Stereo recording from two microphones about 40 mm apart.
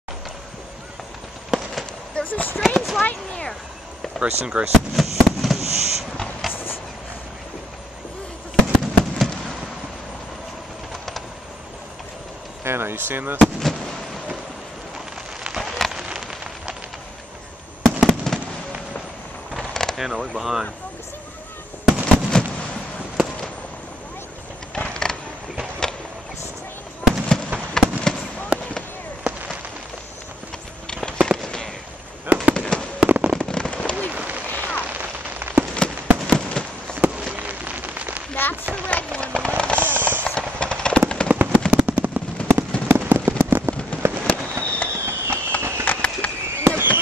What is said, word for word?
There's a strange light in here. Grayson, Grayson. Shh. Hannah, you seeing this? Hannah, look behind. That's the red one, one of the others.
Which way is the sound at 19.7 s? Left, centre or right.
Centre.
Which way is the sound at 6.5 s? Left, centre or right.
Left.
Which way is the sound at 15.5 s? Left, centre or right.
Right.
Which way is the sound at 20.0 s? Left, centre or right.
Centre.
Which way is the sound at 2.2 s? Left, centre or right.
Left.